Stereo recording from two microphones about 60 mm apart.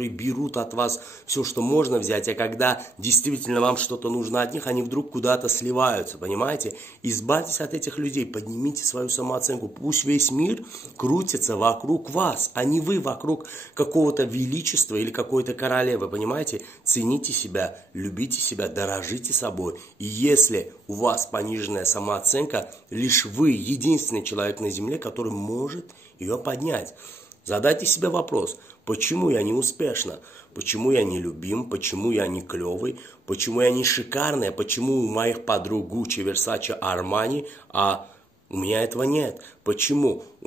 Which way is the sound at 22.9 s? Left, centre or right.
Left.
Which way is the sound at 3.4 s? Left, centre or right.
Centre.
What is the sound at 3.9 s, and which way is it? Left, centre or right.
A man's voice, left.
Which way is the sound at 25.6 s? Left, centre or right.
Left.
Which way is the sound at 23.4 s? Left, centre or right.
Left.